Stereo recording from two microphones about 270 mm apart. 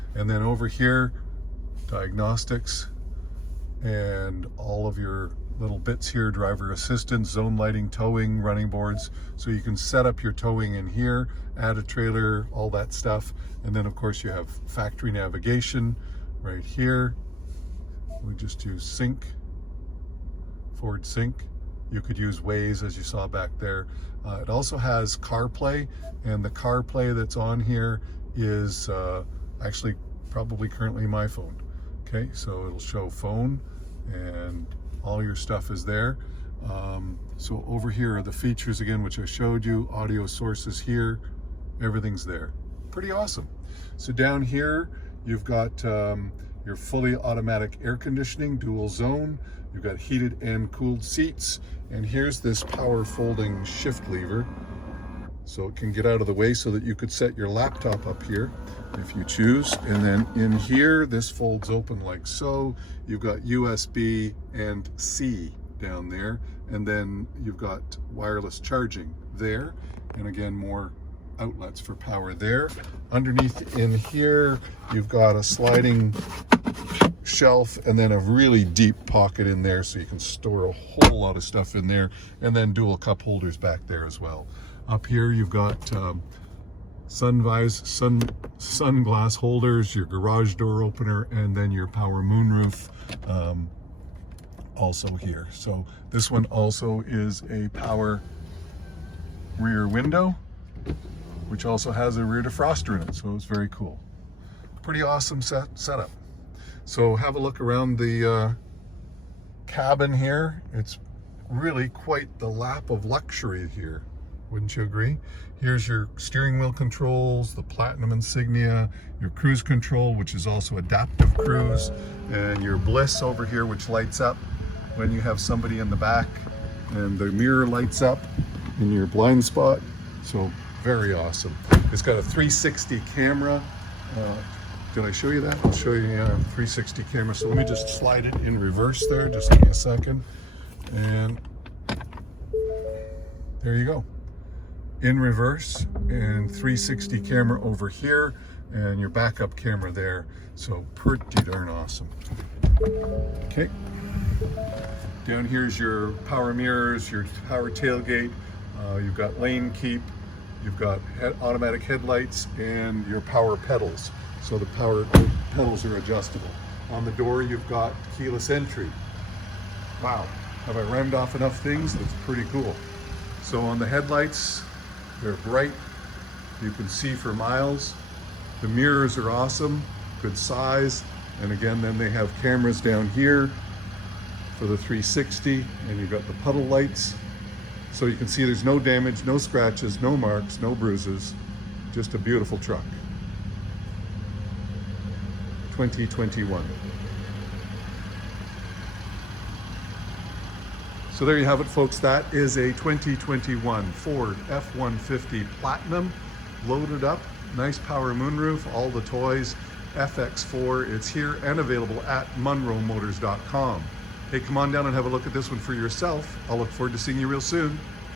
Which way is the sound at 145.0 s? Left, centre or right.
Centre.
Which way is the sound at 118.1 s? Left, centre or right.
Centre.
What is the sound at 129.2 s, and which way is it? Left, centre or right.
Speech, right.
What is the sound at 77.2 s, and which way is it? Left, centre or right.
Speech, right.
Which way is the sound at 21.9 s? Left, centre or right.
Centre.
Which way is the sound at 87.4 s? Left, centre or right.
Centre.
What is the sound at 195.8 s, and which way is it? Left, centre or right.
Speech, centre.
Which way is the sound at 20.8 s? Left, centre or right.
Centre.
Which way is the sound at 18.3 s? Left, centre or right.
Centre.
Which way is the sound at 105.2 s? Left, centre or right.
Centre.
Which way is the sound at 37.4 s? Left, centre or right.
Centre.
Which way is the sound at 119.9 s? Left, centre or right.
Right.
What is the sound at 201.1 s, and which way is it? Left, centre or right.
A man's voice, centre.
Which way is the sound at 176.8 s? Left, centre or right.
Centre.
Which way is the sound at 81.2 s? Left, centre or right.
Right.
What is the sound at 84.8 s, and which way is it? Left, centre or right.
Speech, centre.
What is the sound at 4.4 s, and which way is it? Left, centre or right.
Speech, centre.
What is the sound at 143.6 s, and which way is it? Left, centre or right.
Speech, centre.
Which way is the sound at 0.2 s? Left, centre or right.
Centre.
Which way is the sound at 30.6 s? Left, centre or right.
Centre.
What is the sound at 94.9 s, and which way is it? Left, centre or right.
Speech, right.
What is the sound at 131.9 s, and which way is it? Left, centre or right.
Speech, centre.